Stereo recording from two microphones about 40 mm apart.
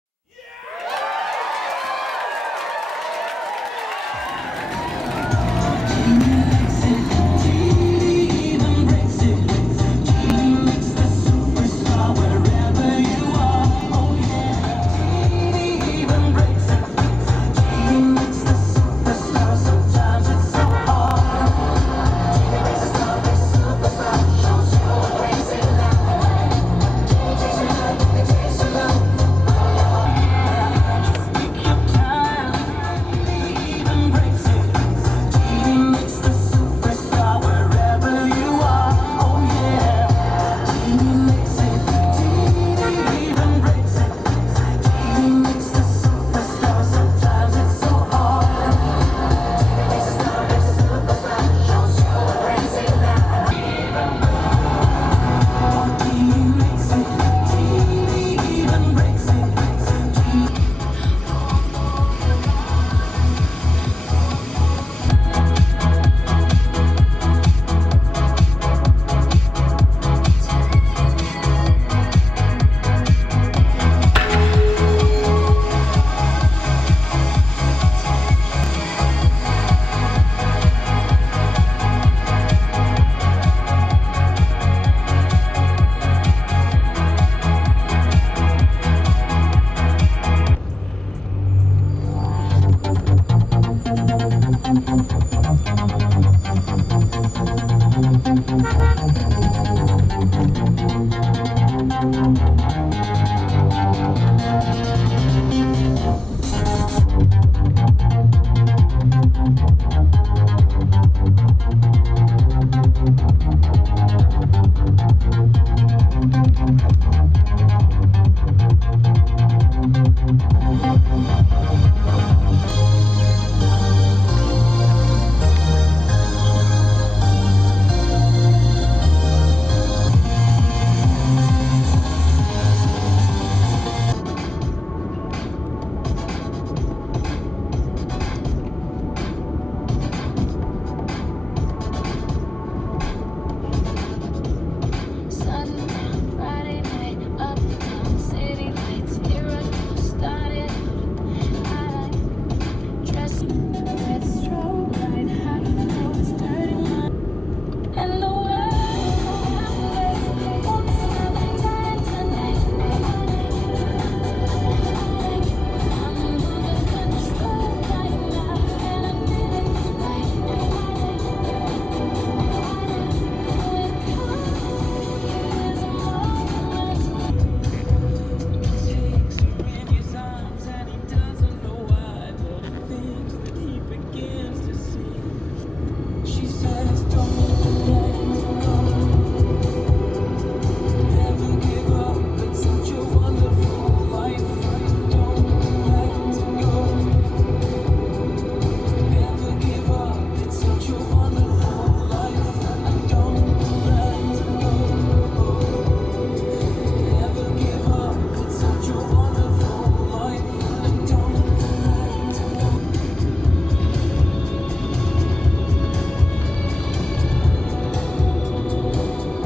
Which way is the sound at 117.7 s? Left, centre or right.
Left.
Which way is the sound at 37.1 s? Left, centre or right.
Left.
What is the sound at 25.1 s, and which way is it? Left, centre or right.
Music, centre.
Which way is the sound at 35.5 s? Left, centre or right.
Centre.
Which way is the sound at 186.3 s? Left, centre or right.
Left.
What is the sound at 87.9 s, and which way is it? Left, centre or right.
Music, centre.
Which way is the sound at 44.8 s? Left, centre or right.
Centre.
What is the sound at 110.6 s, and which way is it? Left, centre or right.
Music, centre.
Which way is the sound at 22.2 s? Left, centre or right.
Centre.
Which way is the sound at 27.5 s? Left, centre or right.
Left.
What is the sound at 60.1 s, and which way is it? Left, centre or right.
Music, centre.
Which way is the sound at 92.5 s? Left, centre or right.
Centre.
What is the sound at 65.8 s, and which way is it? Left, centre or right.
Music, centre.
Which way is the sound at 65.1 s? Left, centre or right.
Centre.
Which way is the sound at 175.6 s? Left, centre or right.
Left.